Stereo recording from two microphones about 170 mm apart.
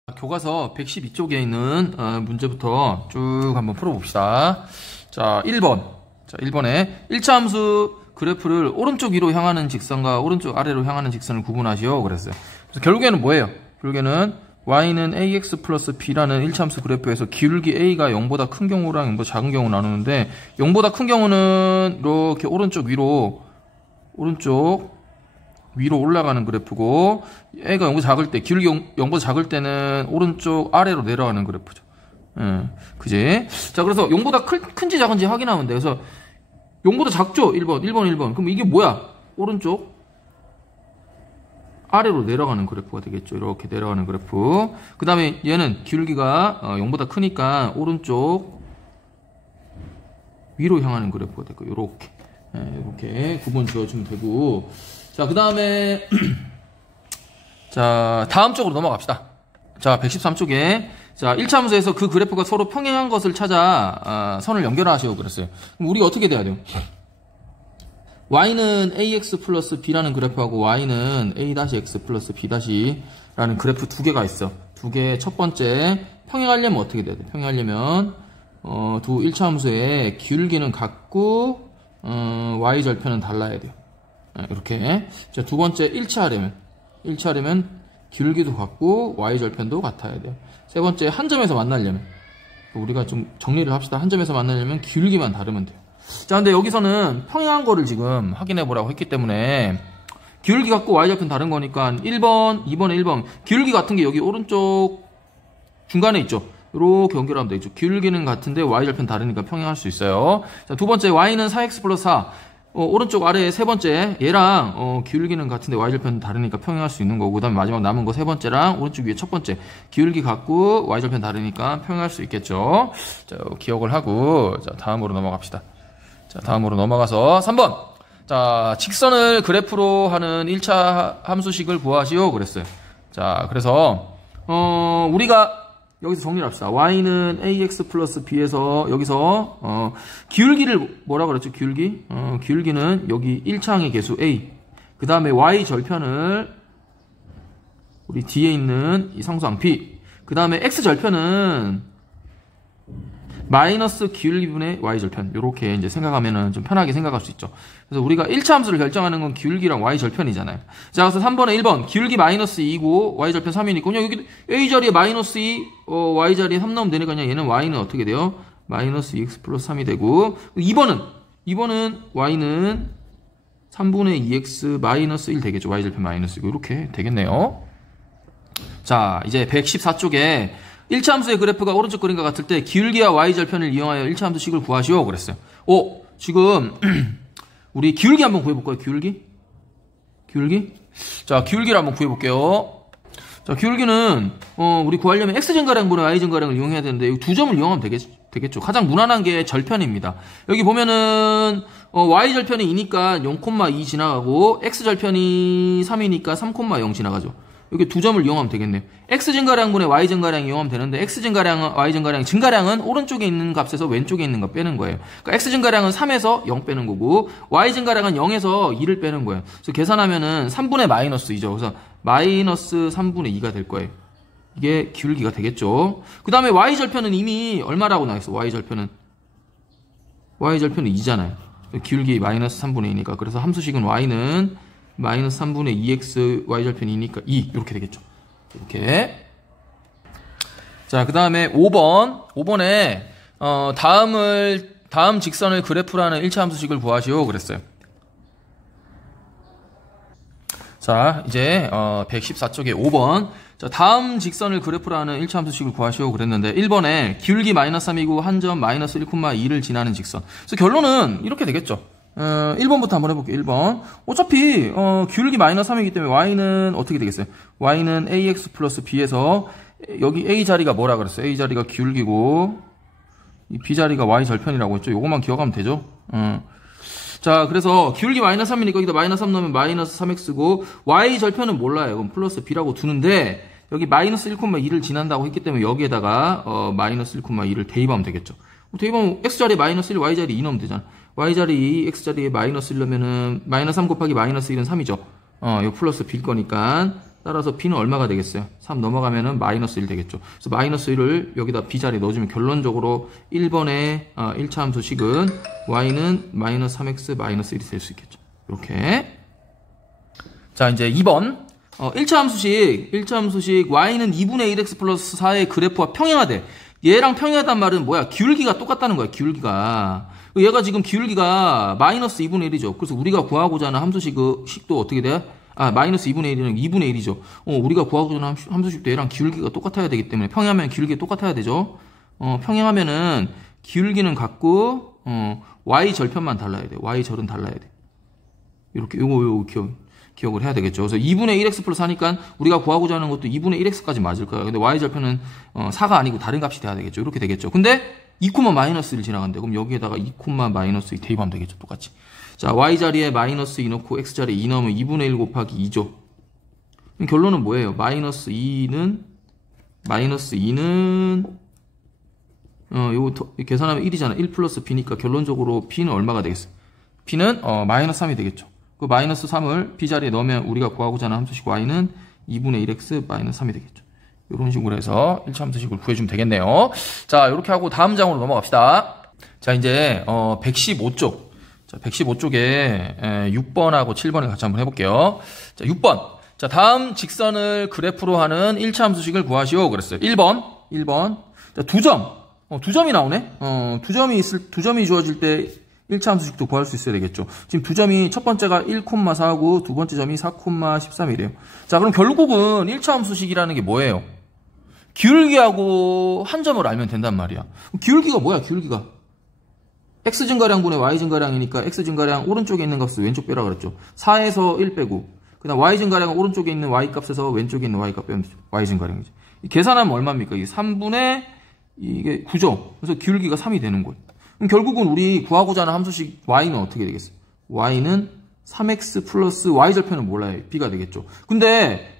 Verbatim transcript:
교과서 백십이 쪽에 있는 문제부터 쭉 한번 풀어봅시다. 자, 일 번. 자, 일 번에 일 차 함수 그래프를 오른쪽 위로 향하는 직선과 오른쪽 아래로 향하는 직선을 구분하시오. 그랬어요. 그래서 결국에는 뭐예요? 결국에는 y는 ax 플러스 b라는 일 차 함수 그래프에서 기울기 a가 영보다 큰 경우랑 영보다 작은 경우 나누는데, 영보다 큰 경우는 이렇게 오른쪽 위로, 오른쪽 위로 올라가는 그래프고, a가 영보다 작을 때, 기울기 영보다 작을 때는 오른쪽 아래로 내려가는 그래프죠. 예, 그지? 자, 그래서 영보다 큰, 큰지 작은지 확인하면 돼. 그래서 영보다 작죠? 일 번, 일 번, 일 번. 그럼 이게 뭐야? 오른쪽 아래로 내려가는 그래프가 되겠죠. 이렇게 내려가는 그래프. 그 다음에 얘는 기울기가 영보다 크니까 오른쪽 위로 향하는 그래프가 되고, 요렇게. 예, 이렇게 구분 지어주면 되고. 자, 그 다음에 자, 다음 쪽으로 넘어갑시다. 자, 백십삼 쪽에 자, 일 차 함수에서 그 그래프가 서로 평행한 것을 찾아 아, 선을 연결하시오. 그랬어요. 그럼 우리 어떻게 돼야 돼요? y는 ax 플러스 b라는 그래프하고 y는 a-x 플러스 b-라는 그래프 두 개가 있어. 두 개 첫 번째 평행하려면 어떻게 돼야 돼? 평행하려면 어, 두 일 차 함수의 기울기는 같고 어, y절편은 달라야 돼요. 이렇게. 자, 두 번째 일 차 하려면 일 차 하려면 기울기도 같고 y절편도 같아야 돼요. 세 번째 한 점에서 만나려면, 우리가 좀 정리를 합시다. 한 점에서 만나려면 기울기만 다르면 돼요. 자, 근데 여기서는 평행한 거를 지금 확인해 보라고 했기 때문에 기울기 같고 y절편 다른 거니까 일 번, 이 번에 일 번 기울기 같은 게 여기 오른쪽 중간에 있죠. 이렇게 연결하면 되겠죠. 기울기는 같은데 y절편 다르니까 평행할 수 있어요. 자, 두 번째 y는 사 엑스 플러스 사. 어, 오른쪽 아래 세 번째 얘랑 어, 기울기는 같은데 y절편 다르니까 평행할 수 있는 거고, 그 다음에 마지막 남은 거 세 번째랑 오른쪽 위에 첫 번째 기울기 같고 y절편 다르니까 평행할 수 있겠죠. 자, 기억을 하고 자, 다음으로 넘어갑시다. 자, 다음으로 넘어가서 삼 번. 자, 직선을 그래프로 하는 일 차 함수식을 구하시오. 그랬어요. 자, 그래서 어, 우리가 여기서 정리를 합시다. y는 ax 플러스 b에서 여기서 어, 기울기를 뭐라 그랬죠? 기울기? 어, 기울기는 여기 일 차항의 개수 a. 그 다음에 y 절편을 우리 뒤에 있는 이 상수항 b. 그 다음에 x 절편은 마이너스 기울기분의 y 절편. 요렇게 이제 생각하면은 좀 편하게 생각할 수 있죠. 그래서 우리가 일 차 함수를 결정하는 건 기울기랑 y 절편이잖아요. 자, 그래서 삼 번에 일 번 기울기 마이너스 이고 y 절편 삼이니까 그냥 여기 a 자리에 마이너스 이, 어, y 자리에 삼 넣으면 되니까 그냥 얘는 y는 어떻게 돼요? 마이너스 이 엑스 플러스 삼이 되고, 이 번은 이 번은 y는 삼분의 이 엑스 마이너스 일 되겠죠. y 절편 마이너스 이고 이렇게 되겠네요. 자, 이제 백십사 쪽에 일 차 함수의 그래프가 오른쪽 그림과 같을 때 기울기와 y절편을 이용하여 일 차 함수식을 구하시오. 그랬어요. 오, 지금 우리 기울기 한번 구해볼까요? 기울기? 기울기? 자, 기울기를 한번 구해볼게요. 자, 기울기는 어, 우리 구하려면 x증가량분의 y증가량을 이용해야 되는데 이 두 점을 이용하면 되겠, 되겠죠. 가장 무난한 게 절편입니다. 여기 보면은 어, y절편이 이니까 영 콤마 이 지나가고 x절편이 삼이니까 삼 콤마 영 지나가죠. 여기 두 점을 이용하면 되겠네요. x증가량분의 y증가량 이용하면 되는데 x증가량, y증가량, 증가량은 오른쪽에 있는 값에서 왼쪽에 있는 거 빼는 거예요. 그러니까 x증가량은 삼에서 영 빼는 거고 y증가량은 영에서 이를 빼는 거예요. 그래서 계산하면은 삼분의 마이너스 이죠. 그래서 마이너스 삼분의 이가 될 거예요. 이게 기울기가 되겠죠. 그 다음에 y절편은 이미 얼마라고 나와있어? y절편은 y절편은 이잖아요. 기울기 마이너스 삼분의 이니까. 그래서 함수식은 y는 마이너스 삼분의 이 엑스 y절편 이니까 이 이렇게 되겠죠. 이렇게. 자, 그 다음에 오 번. 오 번에 어, 다음을 다음 직선을 그래프로 하는 일 차 함수식을 구하시오 그랬어요. 자, 이제 어, 백십사 쪽에 오 번. 자, 다음 직선을 그래프로 하는 일 차 함수식을 구하시오 그랬는데 일 번에 기울기 마이너스 삼이고 한 점 마이너스 일, 이를 지나는 직선. 그래서 결론은 이렇게 되겠죠. 어, 일 번부터 한번 해볼게요. 일 번. 어차피 어, 기울기 마이너스 삼이기 때문에 y는 어떻게 되겠어요? y는 ax 플러스 b에서 여기 a 자리가 뭐라 그랬어요? a 자리가 기울기고 이 b 자리가 y절편이라고 했죠. 요것만 기억하면 되죠. 어. 자, 그래서 기울기 마이너스 삼이니까 여기다 마이너스 삼 넣으면 마이너스 삼 엑스고 y절편은 몰라요. 그럼 플러스 b라고 두는데 여기 마이너스 일, 이를 지난다고 했기 때문에 여기에다가 어, 마이너스 일, 이를 대입하면 되겠죠. 대입하면 x자리에 마이너스 일, y자리에 이 넣으면 되잖아. y자리 이, x자리에 마이너스 일 넣으면은 마이너스 삼 곱하기 마이너스 일은 삼이죠. 어, 이거 플러스 b일 거니까 따라서 b는 얼마가 되겠어요? 삼 넘어가면은 마이너스 일 되겠죠. 그래서 마이너스 일을 여기다 b자리에 넣어주면 결론적으로 일 번의 어, 일 차 함수식은 y는 마이너스 삼 엑스 마이너스 일이 될 수 있겠죠. 이렇게. 자, 이제 이 번. 어, 일 차 함수식, 일 차 함수식 y는 이분의 일 엑스 플러스 사의 그래프와 평행하대. 얘랑 평행하단 말은 뭐야? 기울기가 똑같다는 거야, 기울기가. 얘가 지금 기울기가 마이너스 이분의 일이죠. 그래서 우리가 구하고자 하는 함수식도 어떻게 돼? 아, 마이너스 이분의 일이랑 이분의 일이죠. 어, 우리가 구하고자 하는 함수식도 얘랑 기울기가 똑같아야 되기 때문에 평행하면 기울기가 똑같아야 되죠. 어, 평행하면은 기울기는 같고, 어, y절편만 달라야 돼. y절은 달라야 돼. 이렇게, 요거, 요거 기억, 기억을 해야 되겠죠. 그래서 이분의 일 엑스 플러스 사니까 우리가 구하고자 하는 것도 이분의 일 엑스까지 맞을 거야. 근데 y절편은, 어, 사가 아니고 다른 값이 돼야 되겠죠. 이렇게 되겠죠. 근데 이, 마이너스 일 지나간대. 그럼 여기에다가 이, 마이너스 이 대입하면 되겠죠. 똑같이. 자, y자리에 마이너스 이 넣고 x자리에 이 넣으면 이분의 일 곱하기 이죠. 결론은 뭐예요? 마이너스 이는, 마이너스 이는, 어, 요거 더, 계산하면 일이잖아. 일 플러스 b니까 결론적으로 b는 얼마가 되겠어요? b는, 어, 마이너스 삼이 되겠죠. 그 마이너스 삼을 b자리에 넣으면 우리가 구하고자 하는 함수식 y는 이분의 일 엑스 마이너스 삼이 되겠죠. 이런 식으로 해서 일 차 함수식을 구해주면 되겠네요. 자, 이렇게 하고 다음 장으로 넘어갑시다. 자, 이제, 어, 백십오 쪽. 자, 백십오 쪽에 육 번하고 칠 번을 같이 한번 해볼게요. 자, 육 번. 자, 다음 직선을 그래프로 하는 일 차 함수식을 구하시오. 그랬어요. 일 번. 일 번. 자, 두 점. 어, 두 점이 나오네? 어, 두 점이 있을, 두 점이 주어질 때 일 차 함수식도 구할 수 있어야 되겠죠. 지금 두 점이 첫 번째가 일, 사하고 두 번째 점이 사, 십삼이래요. 자, 그럼 결국은 일 차 함수식이라는 게 뭐예요? 기울기하고 한 점을 알면 된단 말이야. 기울기가 뭐야, 기울기가? x 증가량분의 y 증가량이니까 x 증가량 오른쪽에 있는 값을 왼쪽 빼라 그랬죠. 사에서 일 빼고 그 다음 y 증가량은 오른쪽에 있는 y 값에서 왼쪽에 있는 y 값 빼면 되죠. y 증가량이죠. 계산하면 얼마입니까? 이게 삼분의 이게 구죠. 그래서 기울기가 삼이 되는 거예요. 그럼 결국은 우리 구하고자 하는 함수식 y는 어떻게 되겠어요? y는 삼 엑스 플러스 y절편은 몰라요. b가 되겠죠. 근데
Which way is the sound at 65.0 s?
30° right (ahead or behind).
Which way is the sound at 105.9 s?
Centre (ahead or behind).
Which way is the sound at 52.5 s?
35° left (ahead or behind).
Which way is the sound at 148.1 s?
10° right (ahead or behind).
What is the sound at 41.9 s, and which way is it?
Speech, 10° right (ahead or behind).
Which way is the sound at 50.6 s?
Centre (ahead or behind).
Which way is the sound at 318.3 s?
Centre (ahead or behind).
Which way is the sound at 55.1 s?
35° left (ahead or behind).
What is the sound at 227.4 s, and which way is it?
Speech, centre (ahead or behind).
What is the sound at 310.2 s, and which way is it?
Speech, 10° left (ahead or behind).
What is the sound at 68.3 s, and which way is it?
A man's voice, 25° right (ahead or behind).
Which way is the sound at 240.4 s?
Centre (ahead or behind).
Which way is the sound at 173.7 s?
Centre (ahead or behind).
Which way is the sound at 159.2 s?
10° right (ahead or behind).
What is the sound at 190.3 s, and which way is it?
Speech, 10° right (ahead or behind).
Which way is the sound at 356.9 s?
5° left (ahead or behind).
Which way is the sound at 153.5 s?
10° right (ahead or behind).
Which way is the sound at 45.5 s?
5° right (ahead or behind).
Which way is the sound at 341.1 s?
Centre (ahead or behind).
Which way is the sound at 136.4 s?
15° right (ahead or behind).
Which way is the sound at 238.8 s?
15° left (ahead or behind).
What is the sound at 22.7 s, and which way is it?
Speech, 5° right (ahead or behind).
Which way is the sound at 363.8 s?
5° left (ahead or behind).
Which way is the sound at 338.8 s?
5° left (ahead or behind).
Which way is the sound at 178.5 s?
Centre (ahead or behind).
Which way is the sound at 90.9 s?
30° right (ahead or behind).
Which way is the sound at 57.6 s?
Centre (ahead or behind).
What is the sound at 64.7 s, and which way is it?
Speech, 15° right (ahead or behind).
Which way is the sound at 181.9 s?
Centre (ahead or behind).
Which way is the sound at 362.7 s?
5° left (ahead or behind).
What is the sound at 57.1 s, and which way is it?
Tick-tock, centre (ahead or behind).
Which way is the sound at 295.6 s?
10° right (ahead or behind).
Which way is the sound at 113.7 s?
5° right (ahead or behind).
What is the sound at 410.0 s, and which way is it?
Speech, 20° right (ahead or behind).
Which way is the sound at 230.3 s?
Centre (ahead or behind).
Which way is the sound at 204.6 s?
Centre (ahead or behind).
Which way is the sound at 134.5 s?
10° right (ahead or behind).